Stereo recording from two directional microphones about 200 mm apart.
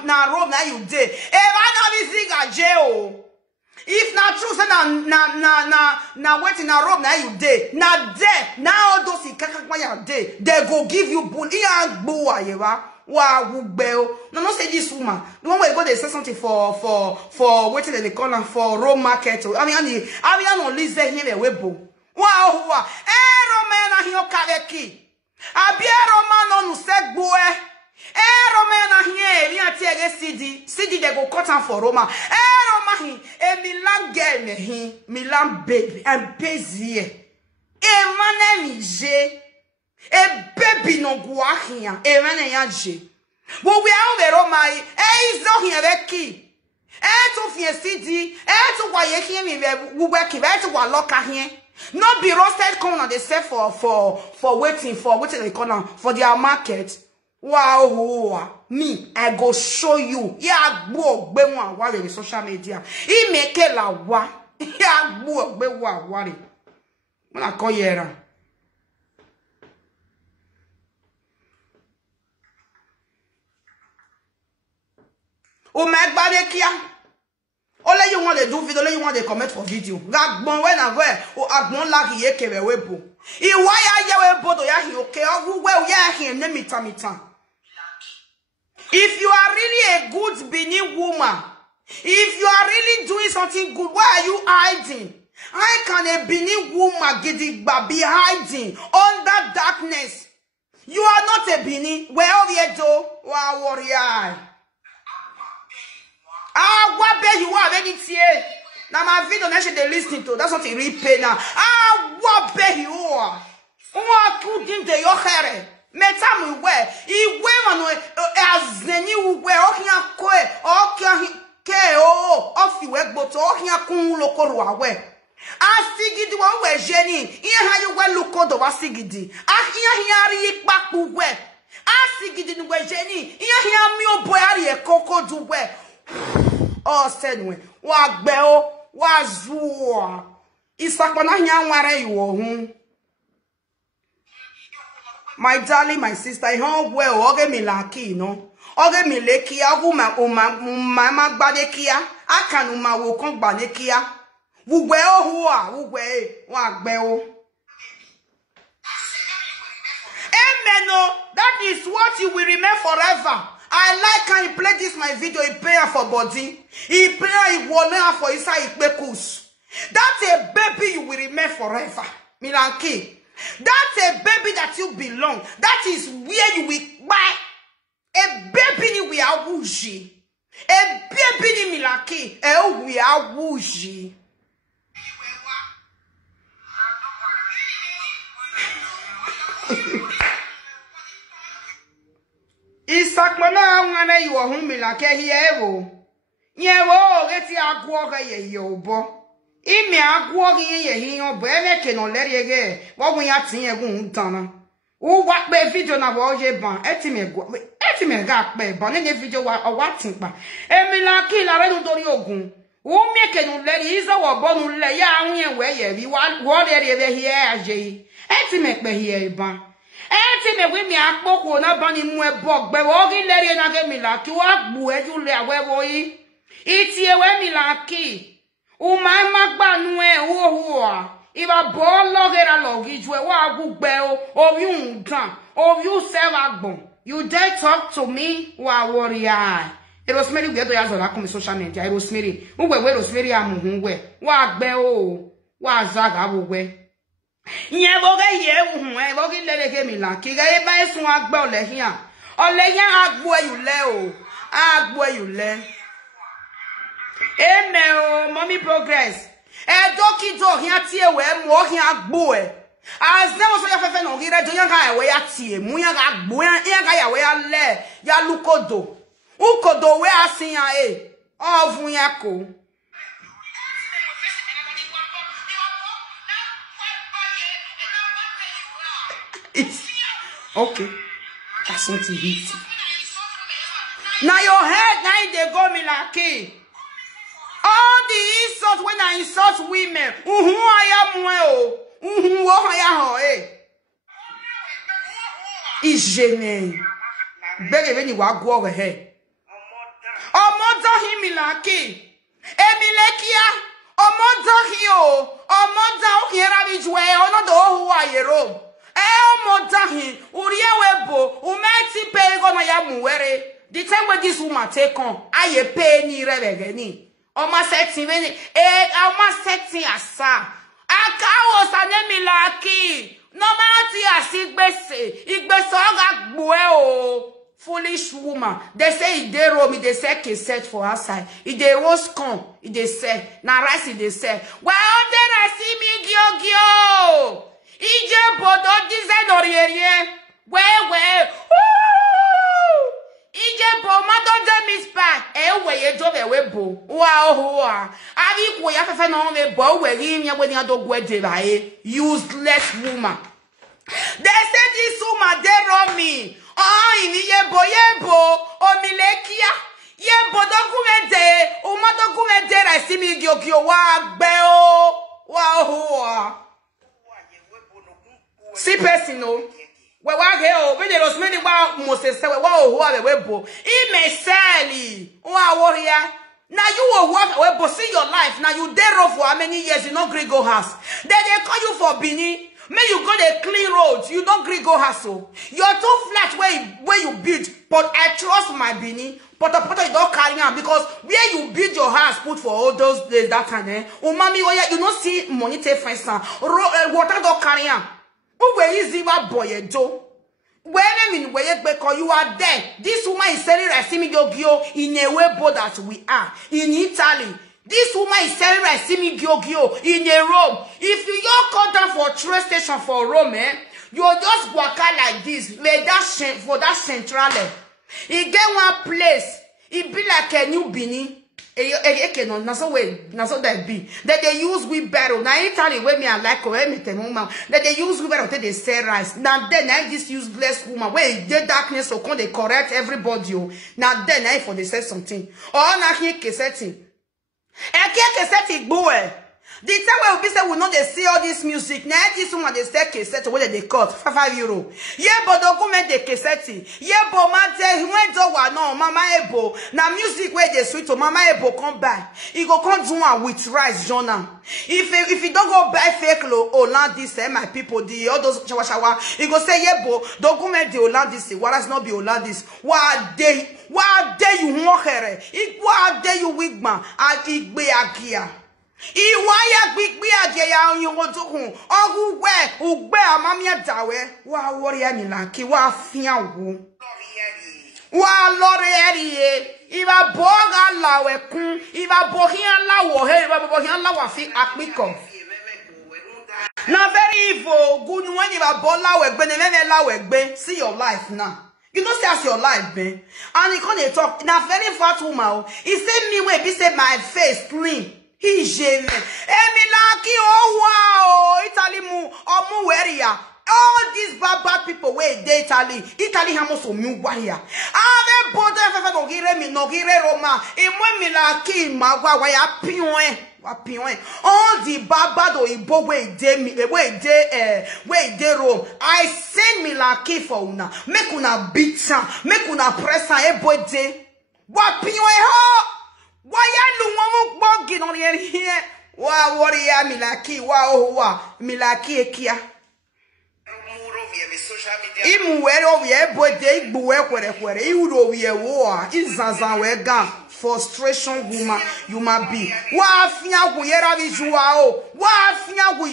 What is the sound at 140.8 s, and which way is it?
Speech, centre (ahead or behind).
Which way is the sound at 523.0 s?
Centre (ahead or behind).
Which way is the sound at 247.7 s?
10° right (ahead or behind).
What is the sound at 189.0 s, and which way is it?
Music, 30° right (ahead or behind).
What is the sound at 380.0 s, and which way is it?
A man's voice, centre (ahead or behind).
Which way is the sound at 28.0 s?
Centre (ahead or behind).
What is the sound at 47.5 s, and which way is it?
A woman's voice, centre (ahead or behind).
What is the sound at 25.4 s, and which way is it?
A woman's voice, centre (ahead or behind).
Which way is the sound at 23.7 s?
Centre (ahead or behind).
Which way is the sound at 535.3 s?
Centre (ahead or behind).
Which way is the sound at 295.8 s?
Centre (ahead or behind).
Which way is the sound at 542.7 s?
Centre (ahead or behind).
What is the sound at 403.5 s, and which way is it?
A woman's voice, centre (ahead or behind).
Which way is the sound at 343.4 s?
Centre (ahead or behind).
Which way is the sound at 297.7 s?
5° right (ahead or behind).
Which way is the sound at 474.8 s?
Centre (ahead or behind).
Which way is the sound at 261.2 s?
Centre (ahead or behind).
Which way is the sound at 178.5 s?
Centre (ahead or behind).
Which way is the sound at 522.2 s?
Centre (ahead or behind).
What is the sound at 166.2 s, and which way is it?
A woman's voice, centre (ahead or behind).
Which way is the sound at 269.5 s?
Centre (ahead or behind).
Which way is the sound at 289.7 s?
Centre (ahead or behind).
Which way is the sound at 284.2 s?
Centre (ahead or behind).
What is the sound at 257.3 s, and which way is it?
A woman's voice, 10° right (ahead or behind).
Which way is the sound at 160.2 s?
Centre (ahead or behind).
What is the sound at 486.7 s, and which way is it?
Speech, 5° right (ahead or behind).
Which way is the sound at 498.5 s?
Centre (ahead or behind).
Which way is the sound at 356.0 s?
Centre (ahead or behind).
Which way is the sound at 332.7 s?
Centre (ahead or behind).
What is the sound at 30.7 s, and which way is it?
Speech, centre (ahead or behind).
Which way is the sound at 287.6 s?
Centre (ahead or behind).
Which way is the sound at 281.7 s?
Centre (ahead or behind).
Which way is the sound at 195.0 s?
10° right (ahead or behind).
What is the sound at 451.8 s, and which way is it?
A man's voice, centre (ahead or behind).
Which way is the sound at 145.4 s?
Centre (ahead or behind).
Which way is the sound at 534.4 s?
35° right (ahead or behind).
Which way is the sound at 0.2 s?
Centre (ahead or behind).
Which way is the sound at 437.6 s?
Centre (ahead or behind).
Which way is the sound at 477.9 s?
Centre (ahead or behind).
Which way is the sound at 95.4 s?
Centre (ahead or behind).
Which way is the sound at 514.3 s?
Centre (ahead or behind).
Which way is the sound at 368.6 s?
Centre (ahead or behind).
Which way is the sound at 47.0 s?
Centre (ahead or behind).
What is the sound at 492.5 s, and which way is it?
Speech, centre (ahead or behind).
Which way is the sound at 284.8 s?
5° right (ahead or behind).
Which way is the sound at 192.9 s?
10° right (ahead or behind).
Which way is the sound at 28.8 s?
Centre (ahead or behind).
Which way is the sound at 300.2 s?
5° right (ahead or behind).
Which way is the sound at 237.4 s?
10° right (ahead or behind).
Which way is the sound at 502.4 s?
Centre (ahead or behind).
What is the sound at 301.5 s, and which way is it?
Speech, centre (ahead or behind).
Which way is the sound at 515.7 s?
5° right (ahead or behind).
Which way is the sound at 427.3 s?
Centre (ahead or behind).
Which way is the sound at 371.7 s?
Centre (ahead or behind).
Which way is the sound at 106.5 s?
Centre (ahead or behind).